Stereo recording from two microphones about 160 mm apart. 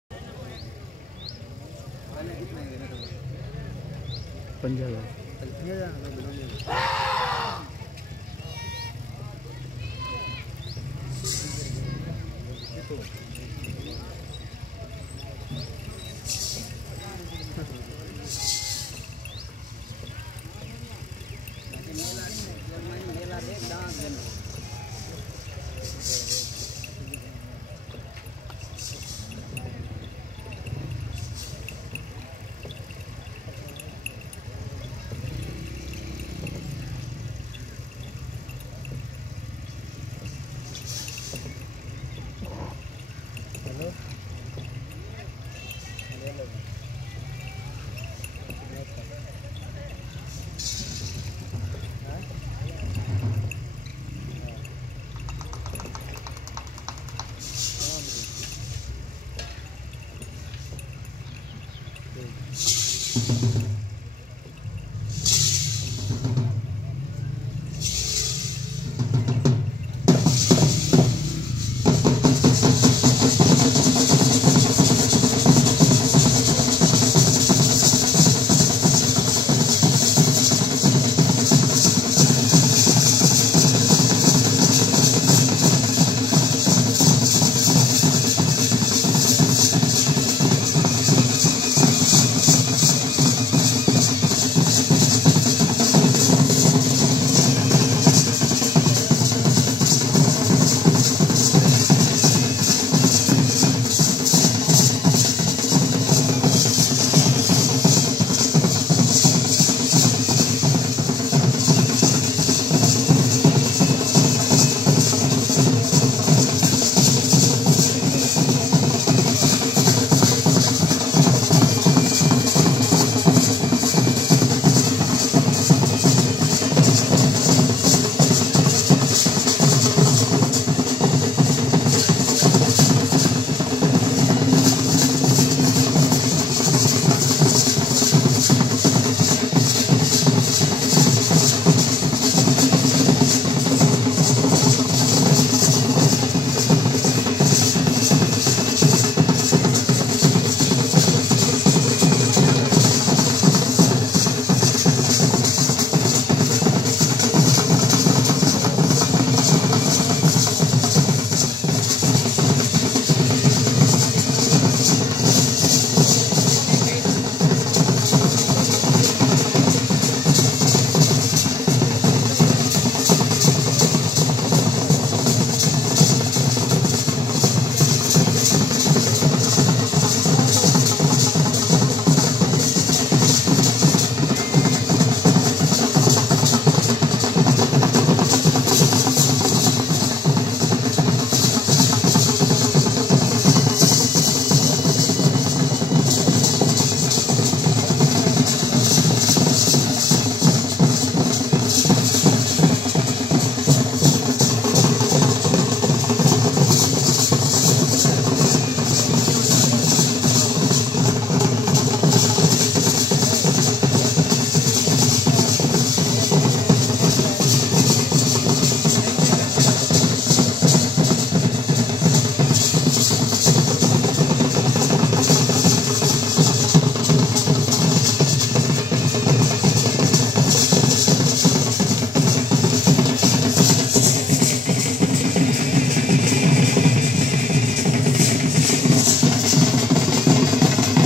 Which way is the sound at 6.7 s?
5° left (ahead or behind).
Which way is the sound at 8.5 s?
80° right.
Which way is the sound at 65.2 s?
30° right (ahead or behind).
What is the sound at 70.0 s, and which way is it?
Music, 25° right (ahead or behind).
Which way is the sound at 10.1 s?
80° right.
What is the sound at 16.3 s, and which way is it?
Vehicle, 30° right (ahead or behind).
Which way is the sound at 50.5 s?
25° right (ahead or behind).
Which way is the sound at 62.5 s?
30° right (ahead or behind).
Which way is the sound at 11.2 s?
25° right (ahead or behind).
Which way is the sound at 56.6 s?
25° right (ahead or behind).